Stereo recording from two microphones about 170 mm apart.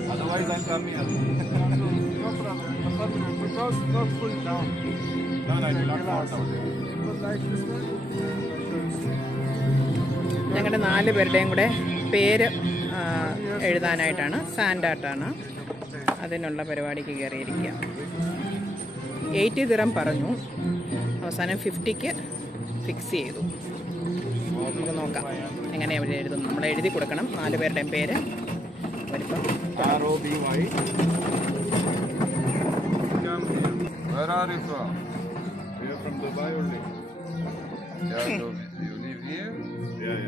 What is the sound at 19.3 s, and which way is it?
Speech, 5° right (ahead or behind).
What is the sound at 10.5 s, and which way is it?
Speech, 5° right (ahead or behind).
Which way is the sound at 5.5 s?
25° right (ahead or behind).